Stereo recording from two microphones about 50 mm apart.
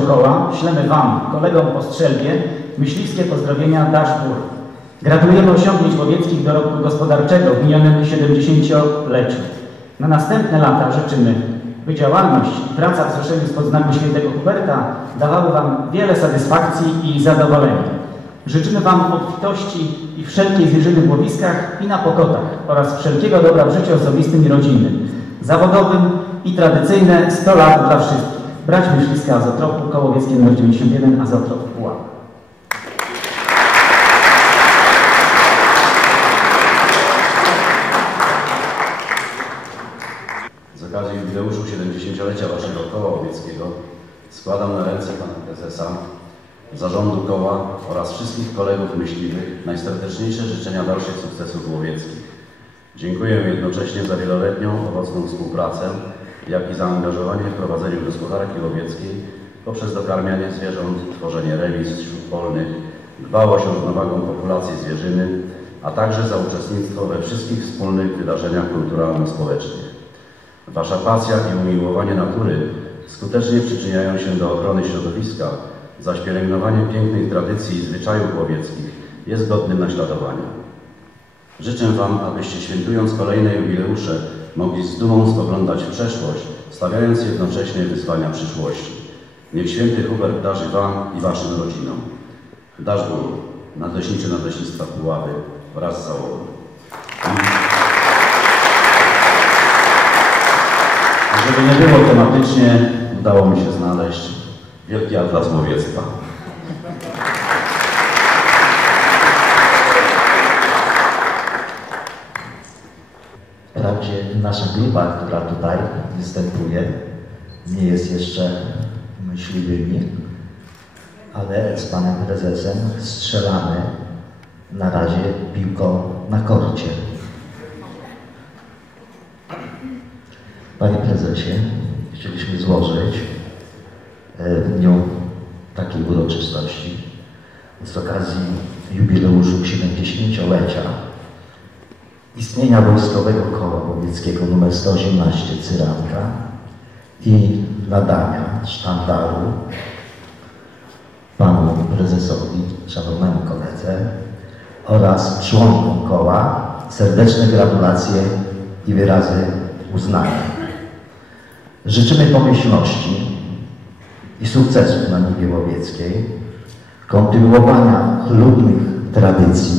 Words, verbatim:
Koła ślemy Wam, kolegom po strzelbie, myśliwskie pozdrowienia Dashbur. Gratulujemy osiągnięć łowieckich do roku gospodarczego w minionym siedemdziesięcioleciu. Na następne lata życzymy, by działalność i praca w zrzeszeniu spod znaku świętego Huberta dawały Wam wiele satysfakcji i zadowolenia. Życzymy Wam obfitości i wszelkiej zwierzyny w łowiskach i na pokotach oraz wszelkiego dobra w życiu osobistym i rodzinnym, zawodowym i tradycyjne sto lat dla wszystkich. Brać myśliwska Azotropu, Koło łowieckie numer dziewięćdziesiąt jeden, Azotrop Puław. Z okazji jubileuszu siedemdziesięciolecia Waszego Koła Łowieckiego składam na ręce Pana Prezesa, Zarządu Koła oraz wszystkich kolegów myśliwych najserdeczniejsze życzenia dalszych sukcesów łowieckich. Dziękuję jednocześnie za wieloletnią, owocną współpracę, jak i zaangażowanie w prowadzeniu gospodarki łowieckiej poprzez dokarmianie zwierząt, tworzenie remiz polnych, dbałość o równowagą populacji zwierzyny, a także za uczestnictwo we wszystkich wspólnych wydarzeniach kulturalno-społecznych. Wasza pasja i umiłowanie natury skutecznie przyczyniają się do ochrony środowiska, zaś pielęgnowanie pięknej tradycji i zwyczajów łowieckich jest godnym naśladowania. Życzę Wam, abyście świętując kolejne jubileusze mogli z dumą spoglądać w przeszłość, stawiając jednocześnie wyzwania przyszłości. Niech święty Hubert darzy Wam i Waszym rodzinom. Dashbur, Nadleśniczy Nadleśnictwa Puławy wraz z załogą. Żeby nie było tematycznie, udało mi się znaleźć wielki atlas łowiectwa. Wprawdzie nasza grupa, która tutaj występuje, nie jest jeszcze myśliwymi, ale z Panem Prezesem strzelamy na razie piłką na korcie. Panie Prezesie, chcieliśmy złożyć w dniu takiej uroczystości z okazji jubileuszu siedemdziesięciolecia istnienia Wojskowego Koła Łowieckiego nr sto osiemnaście Cyranka i nadania sztandaru Panu Prezesowi, szanownemu koledze oraz członkom koła serdeczne gratulacje i wyrazy uznania. Życzymy pomyślności i sukcesów na niwie łowieckiej, kontynuowania chlubnych tradycji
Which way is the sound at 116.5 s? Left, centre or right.
Centre.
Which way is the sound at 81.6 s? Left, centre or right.
Centre.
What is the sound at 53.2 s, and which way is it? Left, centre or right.
A man's voice, centre.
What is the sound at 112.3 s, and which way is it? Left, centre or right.
Ping, left.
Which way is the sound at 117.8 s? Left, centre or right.
Centre.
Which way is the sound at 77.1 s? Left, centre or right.
Right.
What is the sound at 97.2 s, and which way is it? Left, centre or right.
Applause, left.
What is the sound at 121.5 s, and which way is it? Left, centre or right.
A man's voice, centre.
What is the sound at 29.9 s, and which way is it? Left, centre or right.
A man's voice, centre.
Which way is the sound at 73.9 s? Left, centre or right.
Right.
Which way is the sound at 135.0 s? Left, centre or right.
Centre.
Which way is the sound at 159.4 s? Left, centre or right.
Centre.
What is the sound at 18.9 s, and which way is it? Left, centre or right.
A man's voice, centre.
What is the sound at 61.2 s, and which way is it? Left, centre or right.
A man's voice, centre.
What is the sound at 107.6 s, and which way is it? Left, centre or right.
Applause, centre.